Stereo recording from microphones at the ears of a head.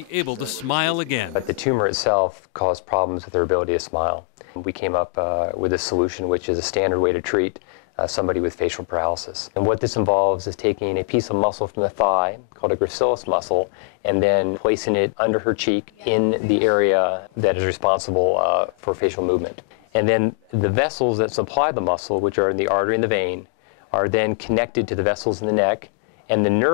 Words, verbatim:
able to smile again. But the tumor itself caused problems with her ability to smile. We came up uh, with a solution which is a standard way to treat uh, somebody with facial paralysis. And what this involves is taking a piece of muscle from the thigh, called a gracilis muscle, and then placing it under her cheek in the area that is responsible uh, for facial movement. And then the vessels that supply the muscle, which are in the artery and the vein, are then connected to the vessels in the neck, and the nerve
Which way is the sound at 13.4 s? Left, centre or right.
Left.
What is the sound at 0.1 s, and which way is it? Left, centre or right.
Speech, left.